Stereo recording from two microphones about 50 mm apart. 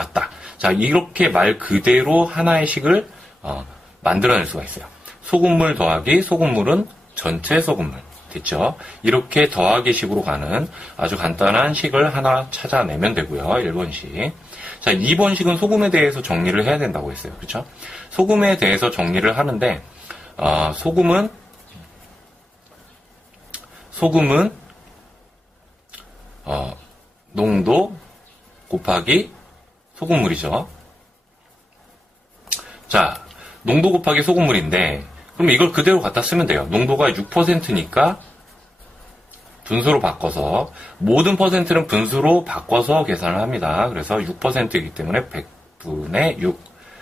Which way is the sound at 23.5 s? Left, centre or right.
Centre.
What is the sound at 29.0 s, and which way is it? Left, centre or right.
A man's voice, centre.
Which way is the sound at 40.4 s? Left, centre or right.
Centre.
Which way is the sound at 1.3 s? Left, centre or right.
Centre.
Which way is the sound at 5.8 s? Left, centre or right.
Centre.